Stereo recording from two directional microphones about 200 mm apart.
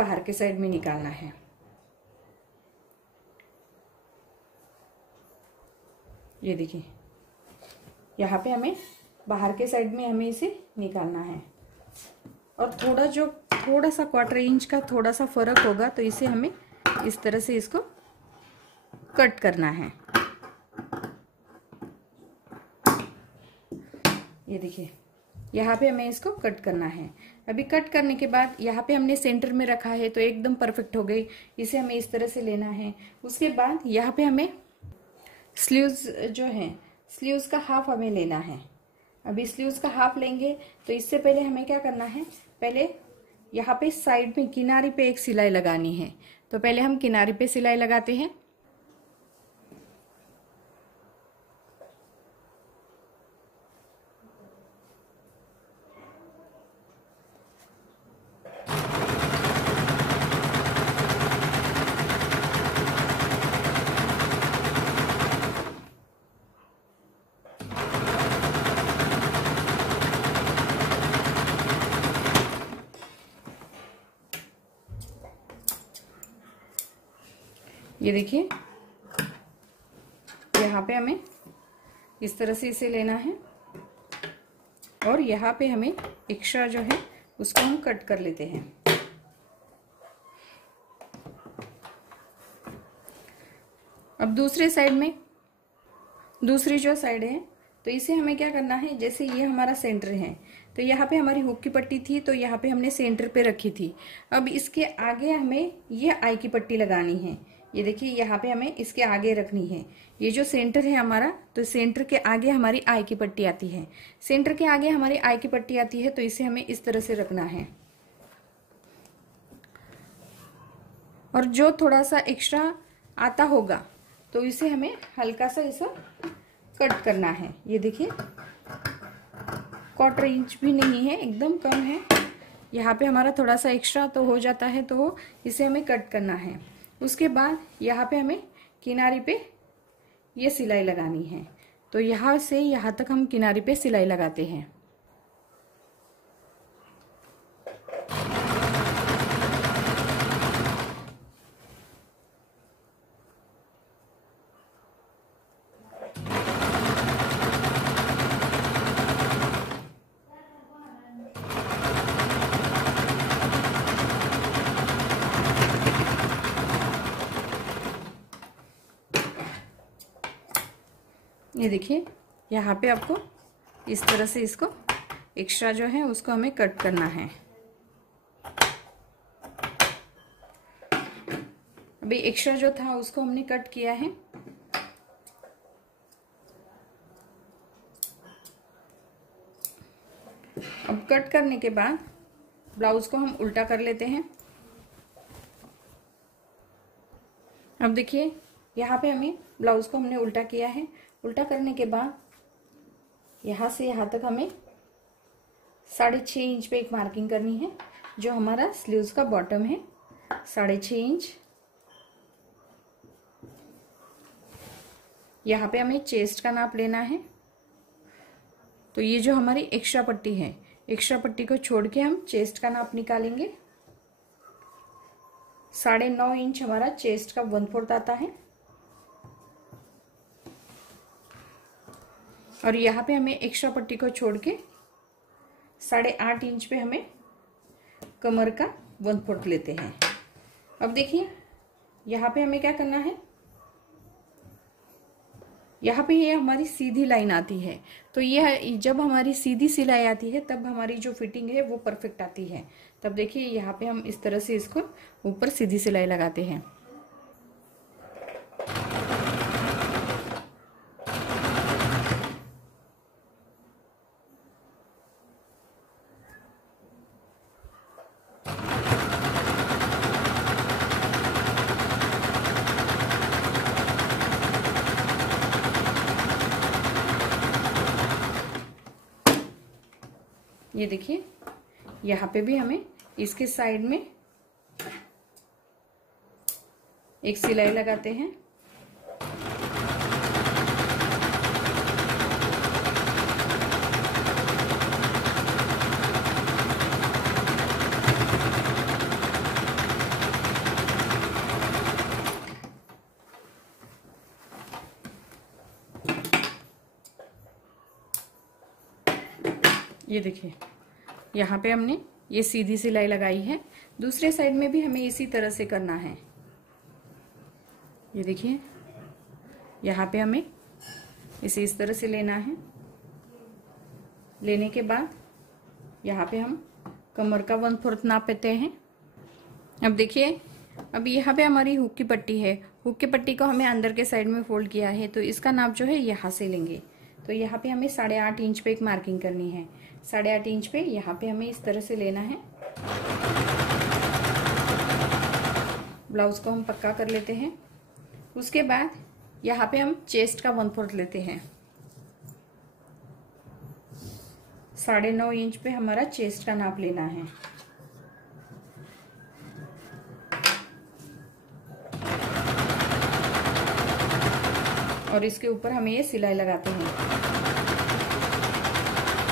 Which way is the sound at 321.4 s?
50° right (ahead or behind).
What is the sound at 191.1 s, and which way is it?
A woman's voice, 50° right (ahead or behind).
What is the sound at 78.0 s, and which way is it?
Speech, 50° right (ahead or behind).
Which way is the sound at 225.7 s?
50° right (ahead or behind).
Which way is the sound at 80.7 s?
50° right (ahead or behind).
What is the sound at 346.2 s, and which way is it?
A woman's voice, 50° right (ahead or behind).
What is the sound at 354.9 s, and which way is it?
A woman's voice, 50° right (ahead or behind).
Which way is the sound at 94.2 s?
50° right (ahead or behind).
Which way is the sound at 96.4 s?
55° right (ahead or behind).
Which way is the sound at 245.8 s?
50° right (ahead or behind).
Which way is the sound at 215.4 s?
50° right (ahead or behind).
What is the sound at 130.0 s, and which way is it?
Speech, 45° right (ahead or behind).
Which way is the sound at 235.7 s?
50° right (ahead or behind).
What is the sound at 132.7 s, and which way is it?
Speech, 55° right (ahead or behind).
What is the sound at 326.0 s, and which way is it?
A woman's voice, 45° right (ahead or behind).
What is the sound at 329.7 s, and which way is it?
A woman's voice, 50° right (ahead or behind).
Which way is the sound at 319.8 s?
50° right (ahead or behind).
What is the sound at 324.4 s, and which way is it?
A woman's voice, 50° right (ahead or behind).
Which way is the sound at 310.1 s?
50° right (ahead or behind).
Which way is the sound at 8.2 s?
45° right (ahead or behind).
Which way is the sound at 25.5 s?
50° right (ahead or behind).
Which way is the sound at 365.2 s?
50° right (ahead or behind).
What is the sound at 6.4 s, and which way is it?
Speech, 50° right (ahead or behind).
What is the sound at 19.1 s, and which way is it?
Speech, 55° right (ahead or behind).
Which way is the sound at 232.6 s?
50° right (ahead or behind).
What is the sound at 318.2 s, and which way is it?
A woman's voice, 50° right (ahead or behind).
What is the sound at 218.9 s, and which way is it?
Speech, 55° right (ahead or behind).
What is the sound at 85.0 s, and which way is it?
Speech, 50° right (ahead or behind).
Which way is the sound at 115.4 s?
50° right (ahead or behind).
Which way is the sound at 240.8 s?
45° right (ahead or behind).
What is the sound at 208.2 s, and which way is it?
Speech, 45° right (ahead or behind).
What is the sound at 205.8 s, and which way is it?
A woman's voice, 40° right (ahead or behind).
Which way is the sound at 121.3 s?
50° right (ahead or behind).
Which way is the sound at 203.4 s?
40° right (ahead or behind).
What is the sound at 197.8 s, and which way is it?
A woman's voice, 50° right (ahead or behind).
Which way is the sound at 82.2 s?
50° right (ahead or behind).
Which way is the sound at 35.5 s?
50° right (ahead or behind).